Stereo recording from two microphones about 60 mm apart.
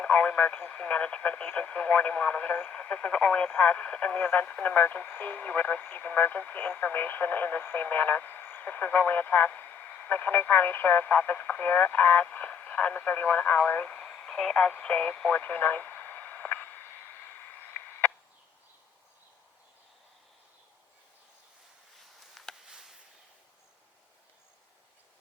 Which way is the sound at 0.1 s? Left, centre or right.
Left.